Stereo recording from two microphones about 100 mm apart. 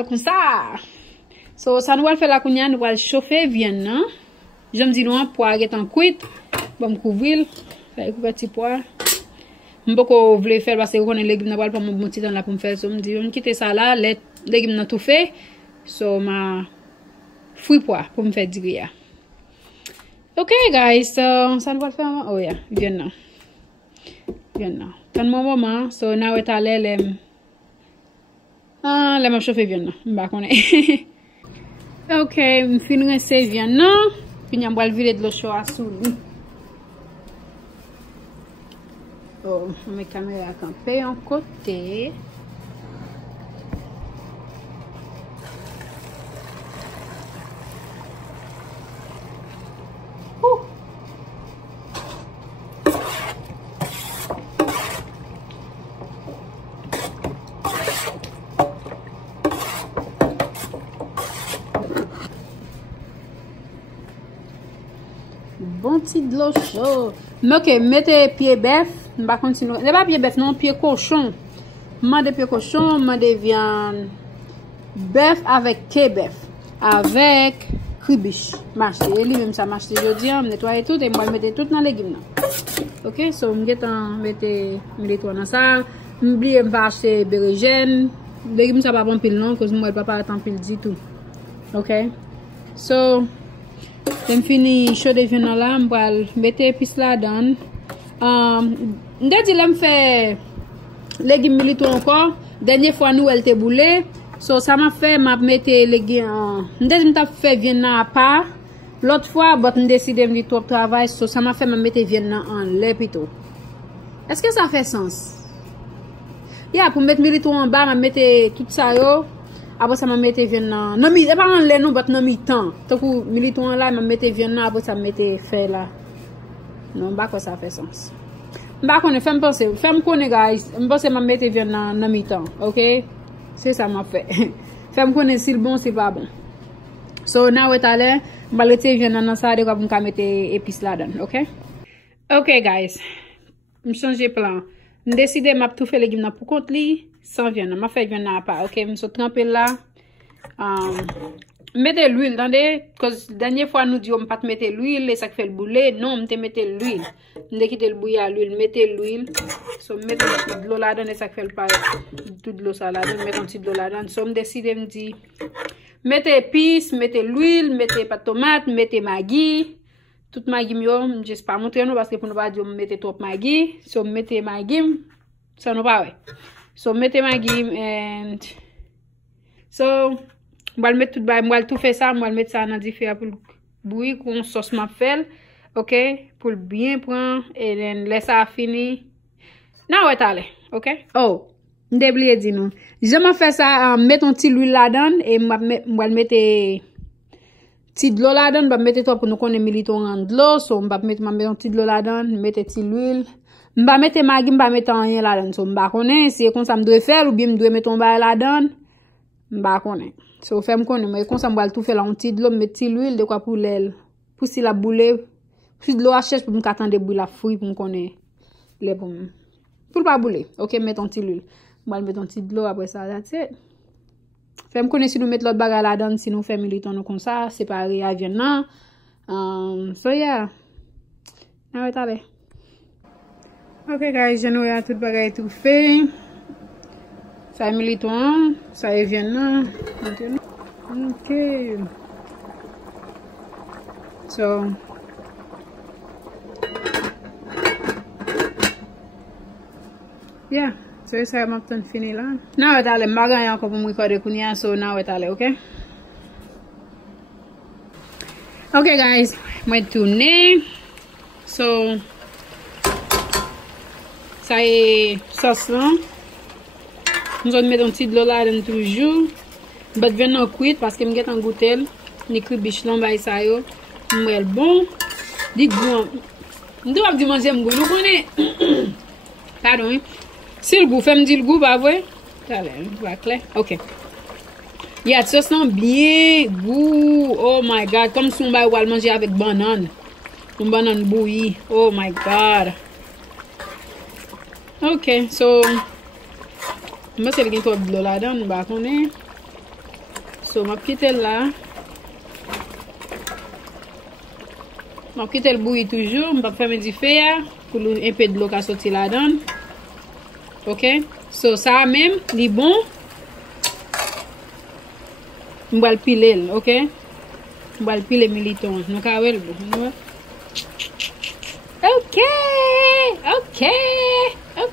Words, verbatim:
comme ça. So ça nous va faire la kounya, nous va chauffer viande non. J'aime dire non poire est en cuite. Bon couvrir. Faire petit poire. M'poko vle faire parce que connait légumes n'a pas pas mon petit dans la pour me faire so me dit on quitter ça là, les légumes n'a tout fait. So ma fouille poire pour me faire dire. OK guys, so ça nous va faire oh yeah, viande non. Viande non. Tant mon moment, so now est allé les ah, la m'a chauffer viande non. M'pa connait. OK, me finir ces viande non. Puis on va vider de l'eau chaude sous lui. Oh, mes caméras campées en côté. Ouh. Bon petit de l'eau chaude. Ok, mettez pied bœuf. On va continuer. Ne pas pied bœuf, non, pied cochon. Moi, de pied cochon, moi, de viande bœuf avec kebœuf. Avec cribiche. Marché. Lui, même ça marche aujourd'hui. On nettoie tout et moi, je mets tout dans les légumes. Ok, so, on va mettre les toits dans ça. N'oubliez pas d'acheter bérégène. Les légumes, ça va pas pile non, parce que moi, je ne vais pas attendre pile du tout. Ok, so, je finis chaud de viande là, je vais mettre épices là-dedans. Um, je dis là, je fais légumes milito encore. Dernière fois, nous, elle était boulée. So, ça m'a fait, m'a mettre légumes. Je dis, je fait viande à part. L'autre fois, je décide de me dire travail. So, ça m'a fait, m'a mettre viande en lait plutôt. Est-ce que ça fait sens? Yeah, pour mettre milito en bas, m'a mettre tout ça yo. Après ça m'a mettre viande non, non mi, pas en lait non, mais non mi temps. Tant que milito en là, m'a mettre viande après ça mettre fait là. Non, pas quoi ça fait sens. Bah qu'on fait me penser, fait me connaître guys, me penser m'a mettre viande non, non mi temps, OK? C'est ça m'a fait. Fait me connaître si le bon c'est pas bon. So now est allé, m'a laisser viande dans ça de quoi pour me mettre épices là-dedans, OK? OK guys. Me changer plan. Je décide de tout faire les légumes pour compte li sans viande. Je fais viande à part. OK, je suis trempé là. Um, mettez l'huile, attendez, parce que la dernière fois nous disons pas mettre l'huile et ça fait le boulet. Non, je mettre l'huile. Je quitte le bouillir à l'huile, mettez l'huile. So mettez de l'eau là-dedans et ça fait le pareil. Toute l'eau ça là-dedans, mettez un petit de l'eau là-dedans. So je décide de me dire mettez épices, mettez l'huile, mettez pas de tomate, mettez maggi. Tout maggi mio, j'espère pas montrer nous parce que pour nous pas dire mettez trop maggi. So mettez maggi, ça nous pas ouais. So mettez maggi and So, je vais mettre tout bas, je vais tout faire ça, je vais mettre ça dans différents pour bouillir con sauce m'a fait. OK, pour bien prendre et then laisse ça fini. Non, ouais allez, OK? Oh, n'oubliez dit non. Je m'en fais ça, mettre un petit l'huile là-dedans et je vais mettre petit de l'eau là-dedans, je vais mettre toi pour nous connaître militant de l'eau, so je vais mettre un petit de l'eau là-dedans, mettre petit l'huile. Je vais mettre maggi, je vais mettre rien là-dedans, so je vais connaître si comme ça me doit faire ou bien je dois mettre un bail là-dedans. Je vais connaître. So fait me connaître, mais comme ça je vais tout faire là un petit de l'eau, mettre petit l'huile de quoi pour l'aile. Pour si la boule, puis de l'eau à chercher pour me attendre bouillir la fouille pour me connaître les pour pour pas bouler. OK, mettre un petit l'huile. Je vais mettre un petit de l'eau après ça, that's it. Fait me connaître si nous mettre l'autre bagarre là-dedans, si nous fait militant comme ça, séparer à viande là. Um, so yeah. Now it's allez. OK guys, je nous a tout bagarre tout fait. Ça est militant, ça est viande là. OK. So yeah. So ça m'a tout fini là. Now it's allez, magan encore pour me recorder kounya, so now it's allez, OK? OK guys, moi tourner. So ça est sauce là. Nous allons mettre un petit de l'eau là dedans toujours. But viens non cuite parce que me get en goûter, ni cuit biche là ba ça yo. M'el bon. Di goût. M'doit di manger m'goût, nous connaît. Pardon. Si le goût, fait me dire le goût, bah ouais. Allez, va clair. OK. Yeah, ça sent bien goût. Oh my God, comme si on va manger avec banane. Une banane bouillie. Oh my God. OK, so moi c'est le gain trop de l'eau là-dedans, bah connaît. So ma quitter là. Ma quitter le bouillir toujours, on va faire me dire faire pour un peu de l'eau qui sortir là-dedans. OK, so ça même, li bon. On va le piler, OK? On va le piler militant. Nous ka wel bon. OK. OK.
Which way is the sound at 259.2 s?
25° left (ahead or behind).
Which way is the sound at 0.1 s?
15° right (ahead or behind).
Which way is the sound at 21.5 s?
35° right (ahead or behind).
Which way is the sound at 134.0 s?
15° left (ahead or behind).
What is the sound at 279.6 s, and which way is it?
Speech, 5° right (ahead or behind).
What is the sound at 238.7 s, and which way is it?
Speech, 30° left (ahead or behind).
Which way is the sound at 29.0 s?
15° right (ahead or behind).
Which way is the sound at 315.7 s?
20° right (ahead or behind).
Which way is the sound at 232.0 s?
15° left (ahead or behind).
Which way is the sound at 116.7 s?
35° left (ahead or behind).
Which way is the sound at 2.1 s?
5° right (ahead or behind).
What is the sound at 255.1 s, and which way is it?
Speech, 15° left (ahead or behind).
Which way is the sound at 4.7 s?
20° right (ahead or behind).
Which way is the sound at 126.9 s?
30° left (ahead or behind).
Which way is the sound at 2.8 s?
20° right (ahead or behind).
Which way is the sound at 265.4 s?
15° right (ahead or behind).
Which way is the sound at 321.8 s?
15° right (ahead or behind).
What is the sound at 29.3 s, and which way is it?
A woman's voice, 5° right (ahead or behind).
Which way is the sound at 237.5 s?
10° left (ahead or behind).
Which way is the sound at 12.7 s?
15° right (ahead or behind).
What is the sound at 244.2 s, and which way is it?
Speech, 35° left (ahead or behind).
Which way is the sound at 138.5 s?
20° left (ahead or behind).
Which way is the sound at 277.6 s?
15° right (ahead or behind).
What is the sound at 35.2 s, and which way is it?
Speech, 15° right (ahead or behind).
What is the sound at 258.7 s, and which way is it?
A woman's voice, 30° left (ahead or behind).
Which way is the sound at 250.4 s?
25° left (ahead or behind).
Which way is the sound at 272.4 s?
5° right (ahead or behind).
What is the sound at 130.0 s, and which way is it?
A woman's voice, 15° left (ahead or behind).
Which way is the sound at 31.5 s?
15° left (ahead or behind).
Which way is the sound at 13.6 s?
Centre (ahead or behind).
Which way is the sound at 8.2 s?
25° right (ahead or behind).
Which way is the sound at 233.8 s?
20° left (ahead or behind).